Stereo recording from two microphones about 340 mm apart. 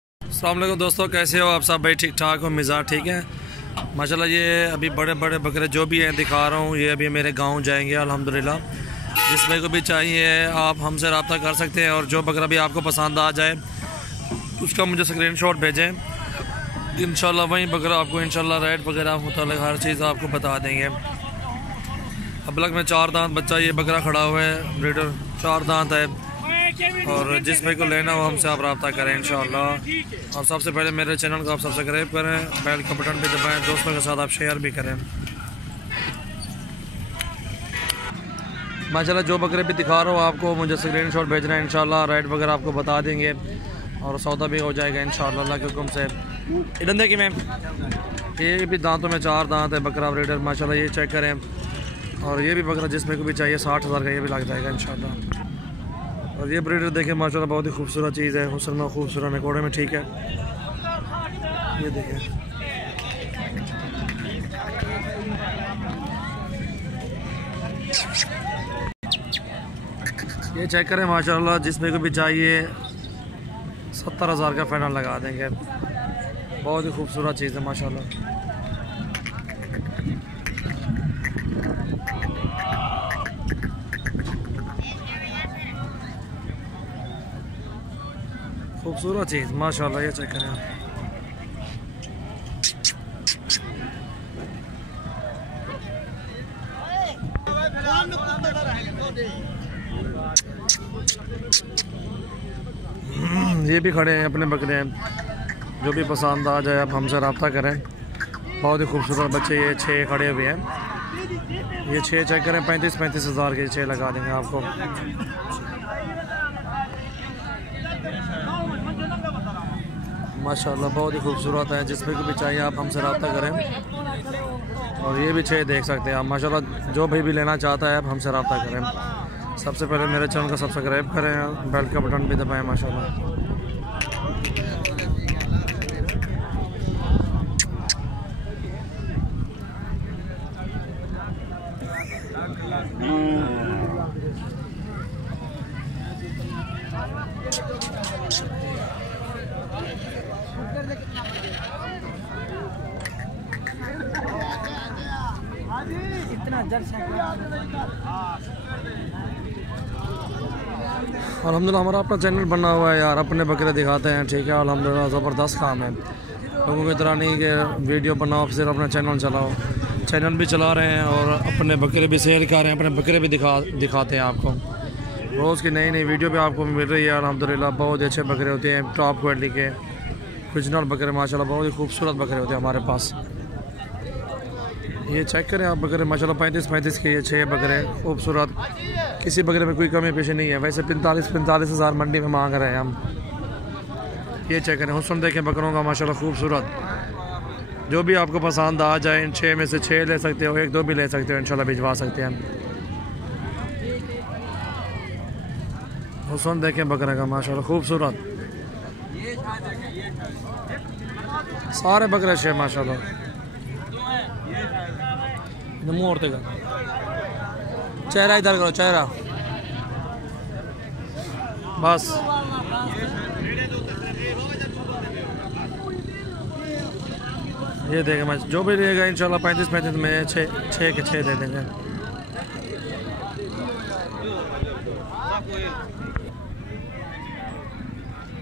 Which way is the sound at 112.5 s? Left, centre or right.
Centre.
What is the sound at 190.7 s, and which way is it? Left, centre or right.
Speech, centre.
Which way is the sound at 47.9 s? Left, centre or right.
Right.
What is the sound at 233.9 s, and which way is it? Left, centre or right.
Vehicle, right.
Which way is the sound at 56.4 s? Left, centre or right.
Centre.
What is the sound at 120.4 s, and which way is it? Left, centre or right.
A man's voice, centre.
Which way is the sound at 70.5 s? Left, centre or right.
Centre.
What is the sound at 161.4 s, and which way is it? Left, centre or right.
A man's voice, centre.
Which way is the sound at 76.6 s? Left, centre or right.
Centre.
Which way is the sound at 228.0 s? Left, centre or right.
Centre.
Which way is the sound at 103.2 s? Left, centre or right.
Centre.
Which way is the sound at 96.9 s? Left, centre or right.
Centre.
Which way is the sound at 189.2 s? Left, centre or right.
Centre.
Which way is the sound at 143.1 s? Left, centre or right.
Right.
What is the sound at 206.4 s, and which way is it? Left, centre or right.
Speech, centre.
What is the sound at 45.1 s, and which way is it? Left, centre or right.
Speech, centre.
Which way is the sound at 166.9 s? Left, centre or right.
Centre.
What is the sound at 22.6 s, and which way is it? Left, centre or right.
Speech, centre.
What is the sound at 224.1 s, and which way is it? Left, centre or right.
Vehicle, right.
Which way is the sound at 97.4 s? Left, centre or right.
Right.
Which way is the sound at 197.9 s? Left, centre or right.
Centre.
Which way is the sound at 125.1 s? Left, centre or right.
Centre.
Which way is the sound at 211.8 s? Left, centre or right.
Centre.